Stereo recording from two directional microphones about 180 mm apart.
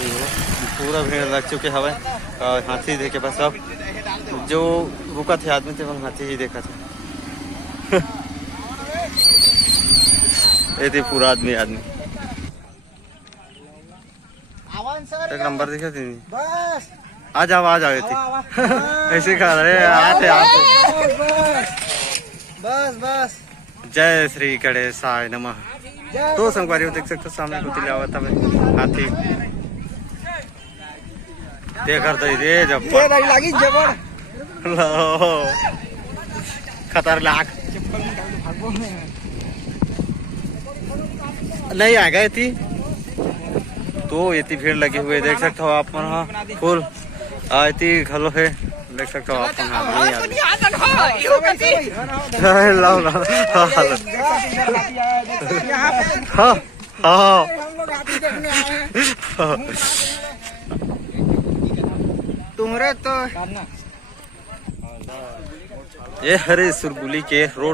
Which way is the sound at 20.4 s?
55° right (ahead or behind).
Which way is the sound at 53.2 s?
5° left (ahead or behind).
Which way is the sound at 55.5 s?
5° right (ahead or behind).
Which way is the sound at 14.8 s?
25° right (ahead or behind).